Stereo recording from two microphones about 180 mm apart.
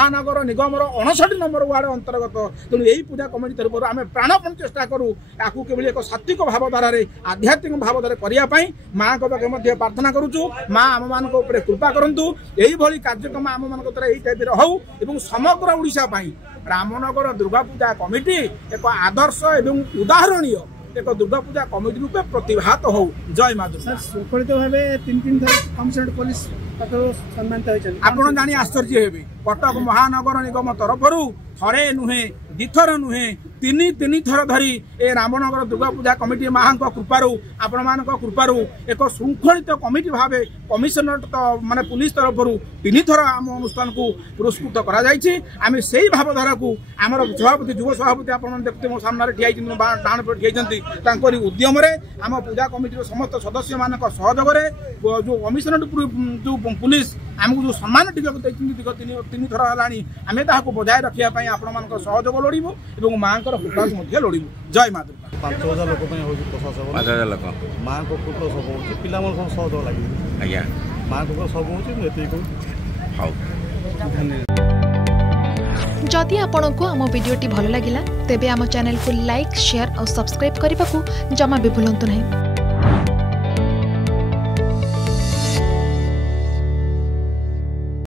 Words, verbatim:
महानगर निगम अणसठ number ward अंतर्गत तेणु यही पूजा कमिटी तरफ आम प्राणपण चेष्टा करूँ या एक सात्विक भावधारा आध्यात्मिक भावधारा करने माँ पाखे प्रार्थना करुचु माँ आम मान कृपा करंतु यही भली कार्यक्रम आम मान टाइप हो समग्र ओडिशा रामनगर दुर्गा पूजा कमिटी एक आदर्श एवं उदाहरणीय एक दुर्गा पूजा कमिटी रूपे प्रतिभात हो। जय माँ दुर्गा। सुखलित भाव तीन तीन थर कमिशनरेट पुलिस सम्मानित होइछन आपण जानी आश्चर्य हेबे कटक महानगर निगम तरफ थरे नुहे दिथर नुहे तीन तीन थर धरी ए रामनगर दुर्गा पूजा कमिटी माँ कृपारू आपण मान कृपारू एक श्रृंखलित कमिटी भाव कमिशनरेट माने पुलिस तरफ तीन थर आम अनुष्ठान को पुरस्कृत करा जायछि। आमे सेही भावधारा को आमर सभापति युव सभापति आपण देखते मो सामने ठिया डाण पर ठिया उद्यम आम पूजा कमिटी समस्त सदस्य मान सहयोग जो कमिशनरेट जो पुलिस आमको जो सम्मान टीका तीन थर है आम ताकू बजाय रखापी आपण मान सहयोग लोड़ू और माँ कृपा लोड़ू। जय माँ दुर्गा। पांच हजार लोक प्रशासन पांच हजार लोक माँ को कृपा सब हो पिला सहयोग लगे आज्ञा माँ को सब हो जदि आपण को आम भिडी भल लगा तेब आम चैनल को लाइक शेयर और सब्सक्राइब करने को जमा भी भूलु नहीं।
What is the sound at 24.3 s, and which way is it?
Speech, 40° right (ahead or behind).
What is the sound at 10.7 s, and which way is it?
A man's voice, 5° left (ahead or behind).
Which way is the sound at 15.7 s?
10° left (ahead or behind).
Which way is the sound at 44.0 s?
10° left (ahead or behind).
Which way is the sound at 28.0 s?
10° left (ahead or behind).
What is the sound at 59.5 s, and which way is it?
A man's voice, 10° left (ahead or behind).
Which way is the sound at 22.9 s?
10° left (ahead or behind).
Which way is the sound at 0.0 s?
10° left (ahead or behind).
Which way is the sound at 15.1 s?
30° left (ahead or behind).